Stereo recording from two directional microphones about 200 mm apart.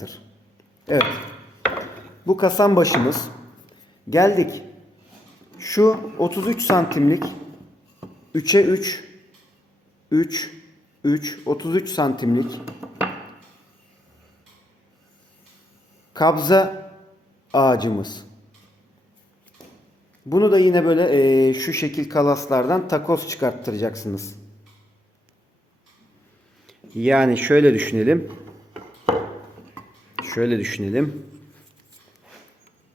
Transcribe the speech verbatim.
Evet. Bu kasam başımız. Geldik. Şu otuz üç santimlik üçe üç üç üç otuz üç santimlik kabza ağacımız. Bunu da yine böyle e, şu şekil kalaslardan takoz çıkarttıracaksınız. Yani şöyle düşünelim. Şöyle düşünelim.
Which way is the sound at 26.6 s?
5° right (ahead or behind).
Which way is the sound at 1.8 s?
20° left (ahead or behind).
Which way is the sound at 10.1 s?
20° left (ahead or behind).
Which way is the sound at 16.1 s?
20° left (ahead or behind).